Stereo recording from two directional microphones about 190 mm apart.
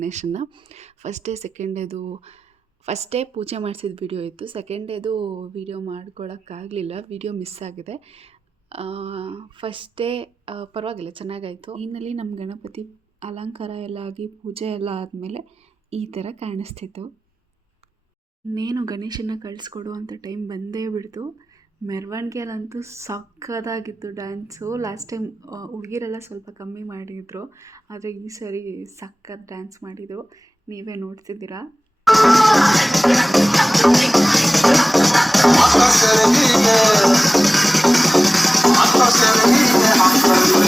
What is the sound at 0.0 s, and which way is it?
Speech, 35° right (ahead or behind).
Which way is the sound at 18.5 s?
20° right (ahead or behind).